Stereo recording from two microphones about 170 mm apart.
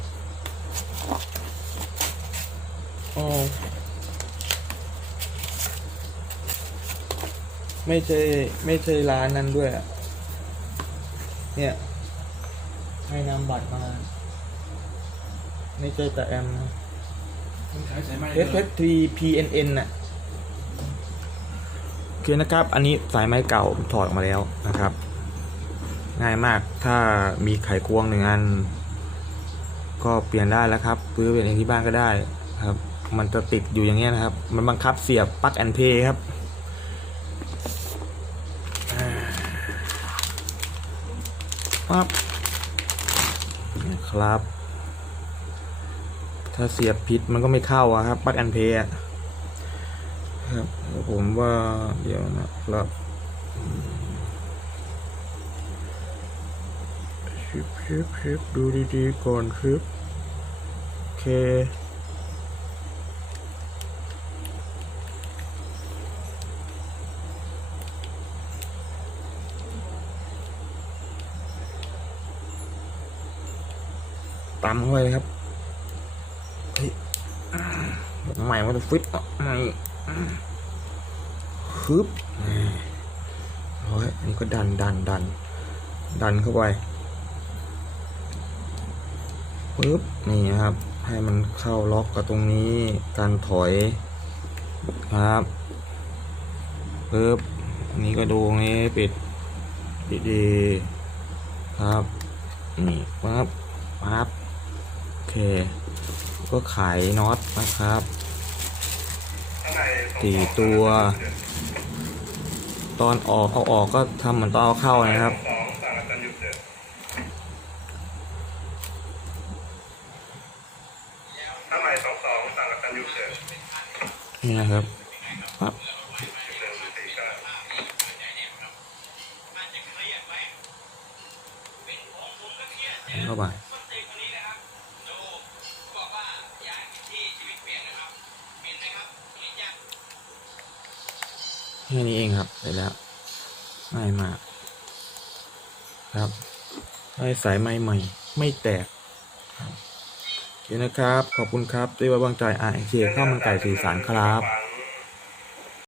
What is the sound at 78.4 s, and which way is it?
Speech, 15° left (ahead or behind).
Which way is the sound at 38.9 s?
15° right (ahead or behind).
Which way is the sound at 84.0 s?
15° left (ahead or behind).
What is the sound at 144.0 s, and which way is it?
Speech, 20° left (ahead or behind).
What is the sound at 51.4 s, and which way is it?
Speech, 10° left (ahead or behind).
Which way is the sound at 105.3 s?
30° left (ahead or behind).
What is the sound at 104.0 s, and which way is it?
Speech, 25° left (ahead or behind).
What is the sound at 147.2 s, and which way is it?
Speech, 5° left (ahead or behind).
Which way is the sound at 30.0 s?
20° left (ahead or behind).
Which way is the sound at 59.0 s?
10° left (ahead or behind).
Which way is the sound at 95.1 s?
30° left (ahead or behind).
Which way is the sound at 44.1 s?
30° left (ahead or behind).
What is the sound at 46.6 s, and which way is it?
Speech, 25° left (ahead or behind).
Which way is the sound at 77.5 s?
20° left (ahead or behind).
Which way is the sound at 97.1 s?
35° left (ahead or behind).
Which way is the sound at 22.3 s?
30° left (ahead or behind).